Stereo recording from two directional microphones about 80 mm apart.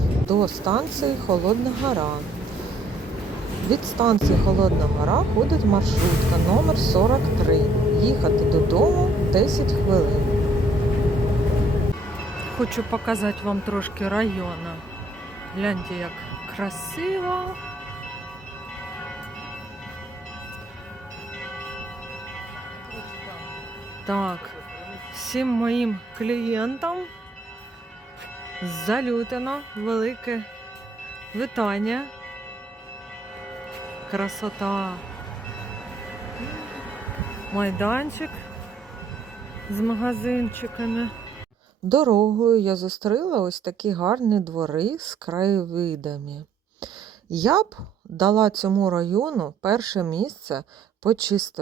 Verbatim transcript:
до станції Холодна Гора. Від станції Холодна Гора ходить маршрутка номер сорок три. Їхати додому десять хвилин. Хочу показати вам трошки району. Гляньте, як красиво. Так, всім моїм клієнтам з Залютина велике вітання. Красота. Майданчик з магазинчиками. Дорогою я зустріла ось такі гарні двори з краєвидами. Я б дала цьому району перше місце по чистоті.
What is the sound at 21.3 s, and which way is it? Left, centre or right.
Church bell, centre.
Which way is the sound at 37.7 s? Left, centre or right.
Left.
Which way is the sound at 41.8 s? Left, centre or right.
Right.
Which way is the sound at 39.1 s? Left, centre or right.
Centre.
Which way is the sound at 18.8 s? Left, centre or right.
Centre.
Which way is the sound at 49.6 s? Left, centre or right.
Right.